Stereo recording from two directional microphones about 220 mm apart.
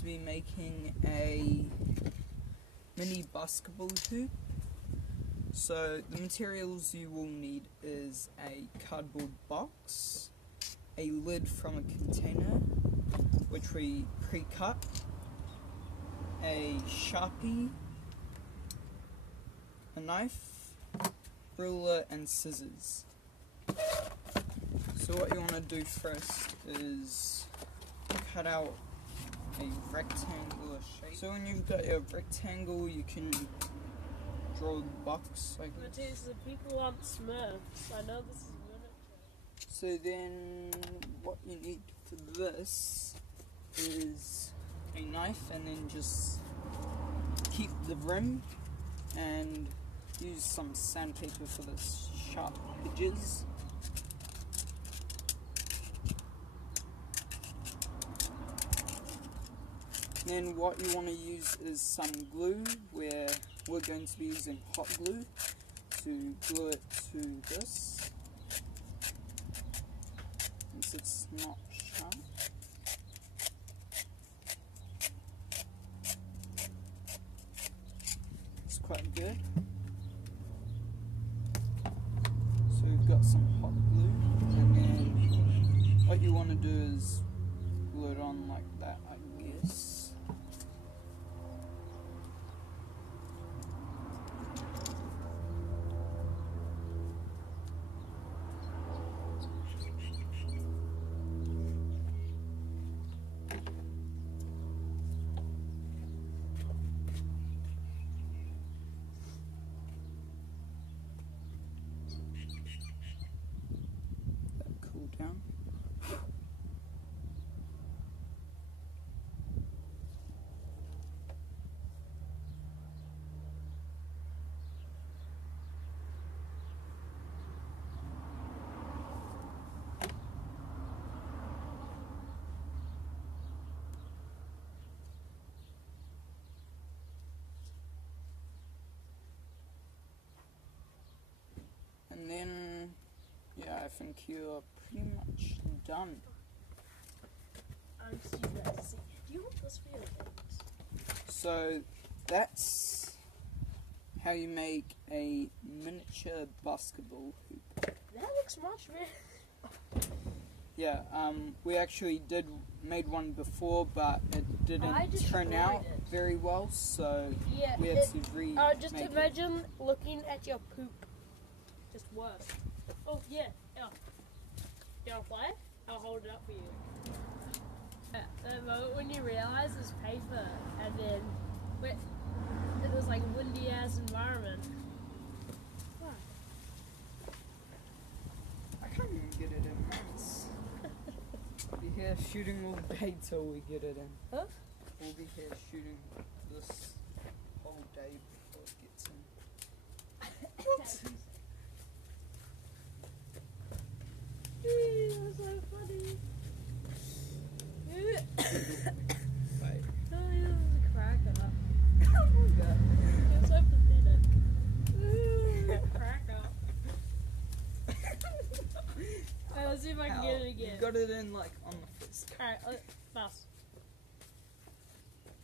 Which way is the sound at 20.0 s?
25° left (ahead or behind).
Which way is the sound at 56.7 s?
25° left (ahead or behind).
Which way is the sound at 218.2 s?
50° left (ahead or behind).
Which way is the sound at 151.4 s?
25° left (ahead or behind).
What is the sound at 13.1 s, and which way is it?
Speech, 20° left (ahead or behind).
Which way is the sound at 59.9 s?
25° left (ahead or behind).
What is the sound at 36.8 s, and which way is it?
Speech, 50° left (ahead or behind).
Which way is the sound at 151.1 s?
45° left (ahead or behind).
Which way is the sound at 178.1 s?
50° left (ahead or behind).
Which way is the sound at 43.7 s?
50° left (ahead or behind).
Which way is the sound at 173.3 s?
50° left (ahead or behind).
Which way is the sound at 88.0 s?
25° left (ahead or behind).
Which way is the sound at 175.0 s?
50° left (ahead or behind).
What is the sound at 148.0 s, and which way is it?
Speech, 50° left (ahead or behind).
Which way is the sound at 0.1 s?
25° left (ahead or behind).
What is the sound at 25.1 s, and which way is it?
Speech, 20° left (ahead or behind).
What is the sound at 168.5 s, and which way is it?
Speech, 50° left (ahead or behind).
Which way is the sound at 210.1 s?
55° left (ahead or behind).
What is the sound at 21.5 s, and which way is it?
Speech, 30° left (ahead or behind).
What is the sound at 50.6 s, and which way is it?
Speech, 25° left (ahead or behind).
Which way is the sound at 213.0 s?
50° left (ahead or behind).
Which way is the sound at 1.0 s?
25° left (ahead or behind).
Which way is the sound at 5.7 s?
20° left (ahead or behind).